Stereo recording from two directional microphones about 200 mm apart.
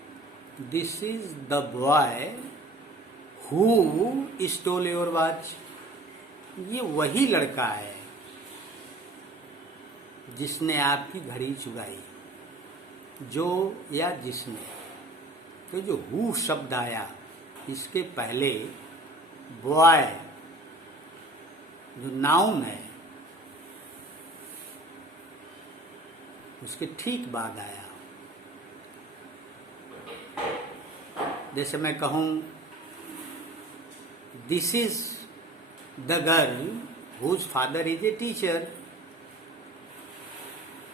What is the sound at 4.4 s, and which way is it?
A man's voice, 15° left (ahead or behind).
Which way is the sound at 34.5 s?
15° left (ahead or behind).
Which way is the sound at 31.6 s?
15° left (ahead or behind).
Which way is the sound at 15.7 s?
15° left (ahead or behind).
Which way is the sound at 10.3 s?
15° left (ahead or behind).